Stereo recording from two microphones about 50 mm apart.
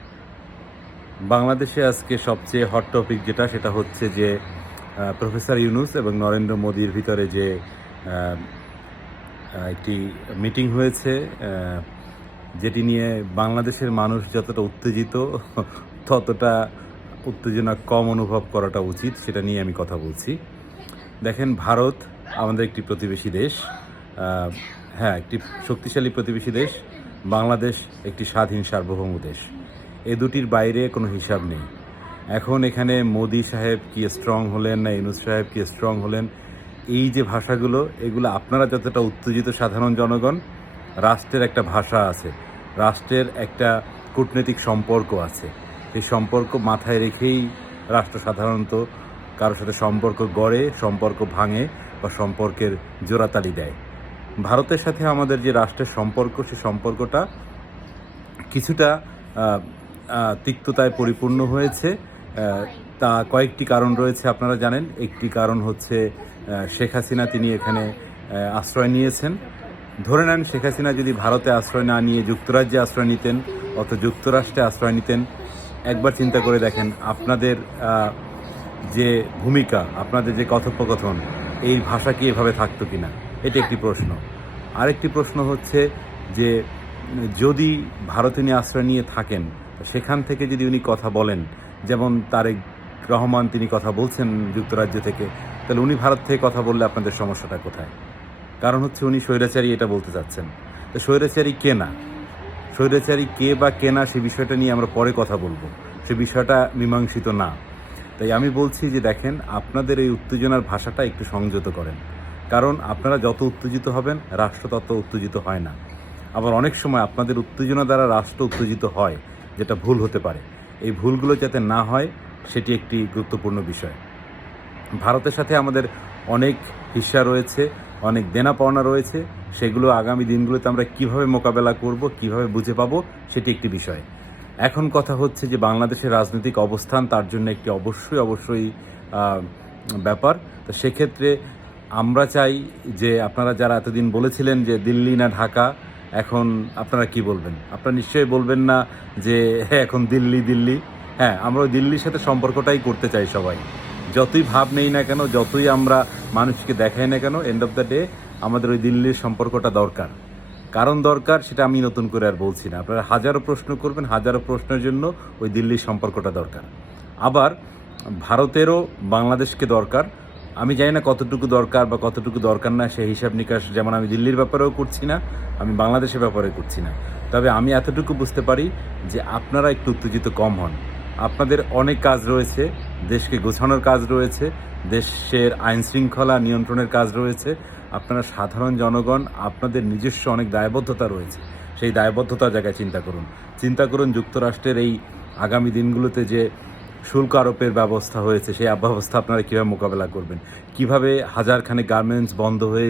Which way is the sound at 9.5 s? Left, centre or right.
Left.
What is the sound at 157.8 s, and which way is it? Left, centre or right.
Speech, left.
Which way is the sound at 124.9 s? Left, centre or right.
Left.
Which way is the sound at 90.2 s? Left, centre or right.
Left.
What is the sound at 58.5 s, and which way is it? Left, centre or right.
Speech, left.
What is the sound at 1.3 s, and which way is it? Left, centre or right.
A man's voice, left.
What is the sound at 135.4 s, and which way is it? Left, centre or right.
Speech, left.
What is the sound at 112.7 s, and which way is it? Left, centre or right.
Speech, left.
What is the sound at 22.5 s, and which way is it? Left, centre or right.
Speech, left.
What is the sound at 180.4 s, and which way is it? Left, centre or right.
Speech, left.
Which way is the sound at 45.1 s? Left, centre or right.
Left.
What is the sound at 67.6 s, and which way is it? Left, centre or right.
Speech, left.